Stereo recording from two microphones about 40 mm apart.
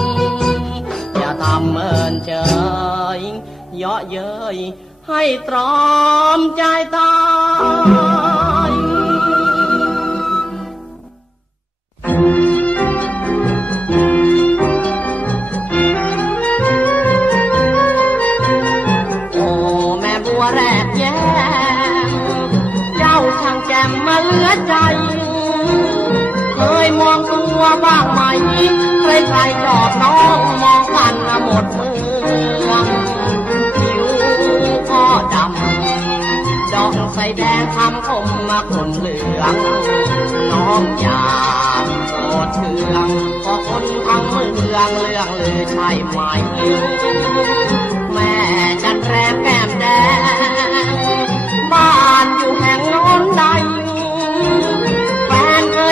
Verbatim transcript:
อย่าทำเมินเฉยเยาะเย้ยให้ตรอมใจตายโอ้แม่บัวแรกแย้มเจ้าช่างแจ่มมาเหลือใจเคยมองตัวบ้างไหมใครใครจอบน้องมองกันหมดเมืองผิวก็ดำดอกใส่แดงทำคมมาคนเหลืองน้องอย่าโกรธเคืองเพราะคนทั้งเมืองเรื่องลือใช่ไหมแม่จันแรมแก้มแดงบ้านอยู่แห่งโน้นใด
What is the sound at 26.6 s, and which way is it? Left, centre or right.
Music, left.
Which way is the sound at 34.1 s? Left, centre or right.
Left.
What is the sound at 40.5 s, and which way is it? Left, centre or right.
Music, left.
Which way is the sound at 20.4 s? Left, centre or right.
Left.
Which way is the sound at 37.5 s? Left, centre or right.
Left.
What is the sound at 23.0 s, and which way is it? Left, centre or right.
Music, left.